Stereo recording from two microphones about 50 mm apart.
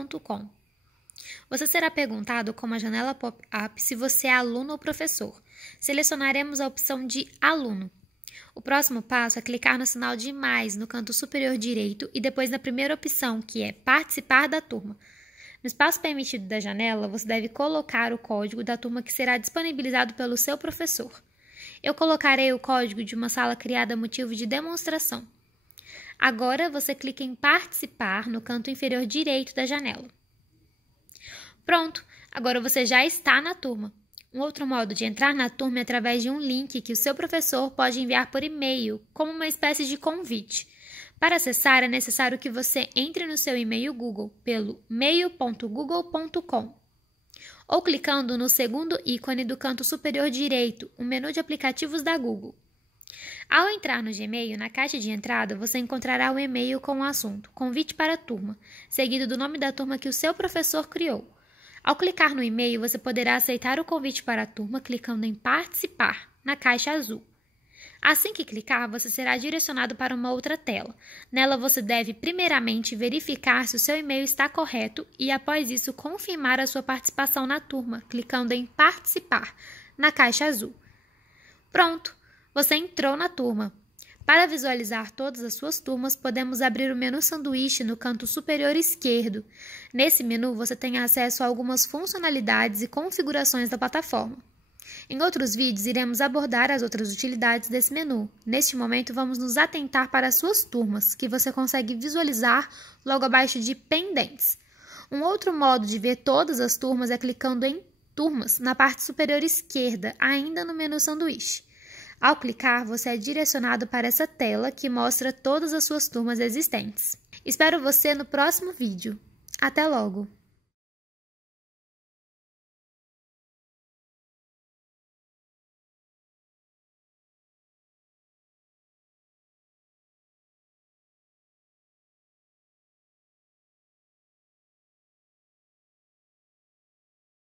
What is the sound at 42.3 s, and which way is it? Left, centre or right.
A woman's voice, right.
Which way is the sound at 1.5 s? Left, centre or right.
Centre.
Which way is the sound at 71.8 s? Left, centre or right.
Centre.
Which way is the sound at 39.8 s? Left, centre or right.
Right.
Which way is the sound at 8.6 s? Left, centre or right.
Right.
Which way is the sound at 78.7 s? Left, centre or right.
Right.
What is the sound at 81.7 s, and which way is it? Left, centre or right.
Speech, right.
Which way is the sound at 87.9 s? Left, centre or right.
Right.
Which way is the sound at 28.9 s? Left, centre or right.
Right.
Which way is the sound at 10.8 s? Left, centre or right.
Centre.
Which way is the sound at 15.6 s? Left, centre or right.
Right.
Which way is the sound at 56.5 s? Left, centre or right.
Right.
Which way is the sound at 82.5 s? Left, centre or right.
Right.